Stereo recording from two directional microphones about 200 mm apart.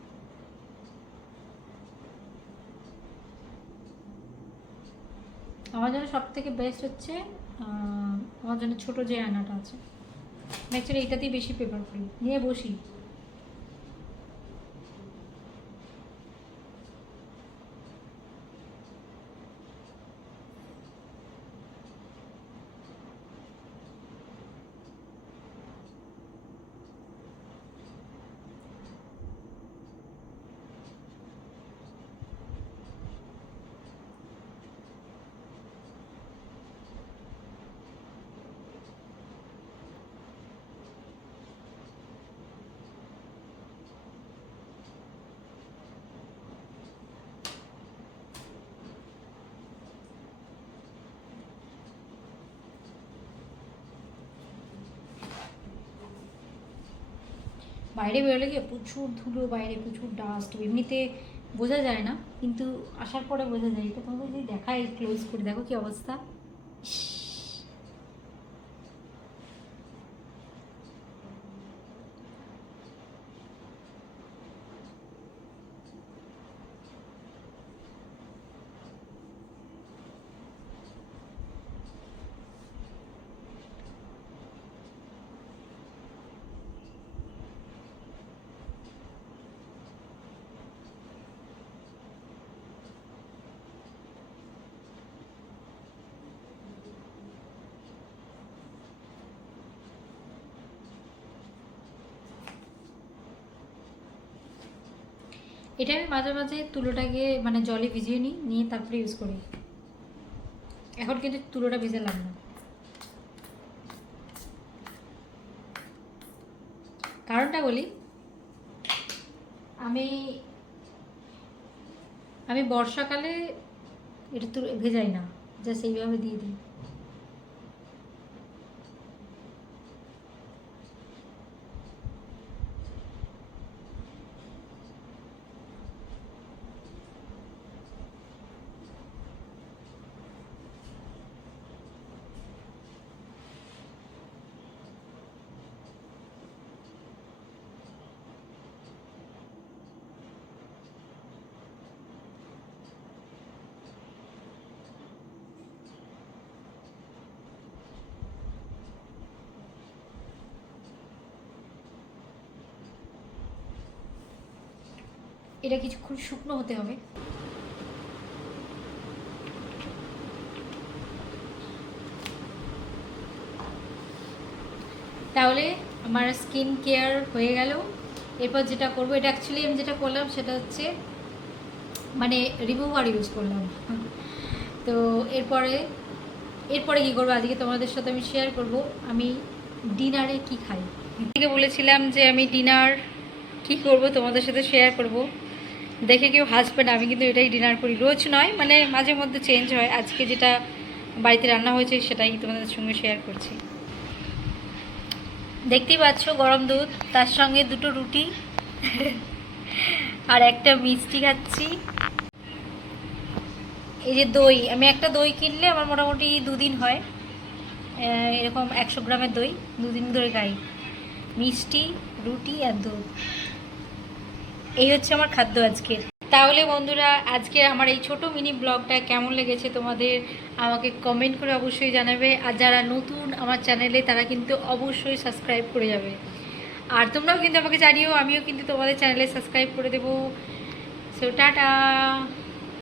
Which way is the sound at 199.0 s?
15° left (ahead or behind).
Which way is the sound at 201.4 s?
15° left (ahead or behind).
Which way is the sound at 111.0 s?
Centre (ahead or behind).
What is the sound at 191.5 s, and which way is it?
A woman's voice, 15° left (ahead or behind).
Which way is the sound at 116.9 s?
Centre (ahead or behind).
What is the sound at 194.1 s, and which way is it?
A woman's voice, 15° left (ahead or behind).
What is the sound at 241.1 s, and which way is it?
A woman's voice, 10° left (ahead or behind).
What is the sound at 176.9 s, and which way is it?
A woman's voice, centre (ahead or behind).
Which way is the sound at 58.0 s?
Centre (ahead or behind).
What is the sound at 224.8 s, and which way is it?
A woman's voice, 10° left (ahead or behind).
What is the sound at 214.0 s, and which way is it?
A woman's voice, 5° left (ahead or behind).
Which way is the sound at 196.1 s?
20° left (ahead or behind).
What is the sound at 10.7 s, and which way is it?
A woman's voice, centre (ahead or behind).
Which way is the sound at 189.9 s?
Centre (ahead or behind).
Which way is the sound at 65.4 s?
Centre (ahead or behind).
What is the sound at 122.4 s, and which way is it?
A woman's voice, centre (ahead or behind).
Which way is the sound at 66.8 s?
Centre (ahead or behind).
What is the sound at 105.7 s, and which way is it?
A woman's voice, centre (ahead or behind).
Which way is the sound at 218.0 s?
10° left (ahead or behind).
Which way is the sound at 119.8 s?
10° left (ahead or behind).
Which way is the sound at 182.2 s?
Centre (ahead or behind).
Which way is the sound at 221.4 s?
15° left (ahead or behind).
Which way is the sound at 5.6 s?
Centre (ahead or behind).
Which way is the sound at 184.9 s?
Centre (ahead or behind).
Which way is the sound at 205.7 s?
5° left (ahead or behind).